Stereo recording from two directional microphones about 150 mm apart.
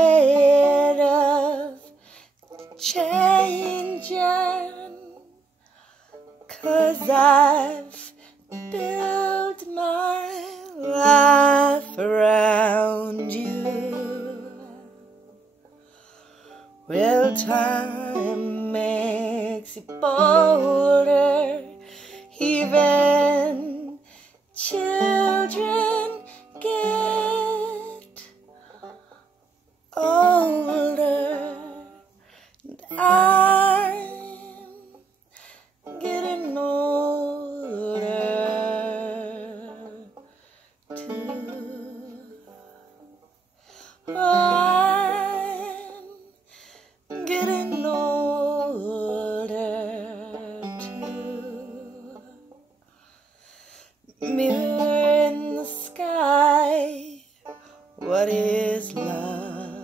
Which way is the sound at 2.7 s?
Centre (ahead or behind).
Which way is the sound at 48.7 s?
10° left (ahead or behind).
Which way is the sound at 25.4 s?
10° left (ahead or behind).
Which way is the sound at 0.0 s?
10° left (ahead or behind).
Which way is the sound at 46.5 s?
5° left (ahead or behind).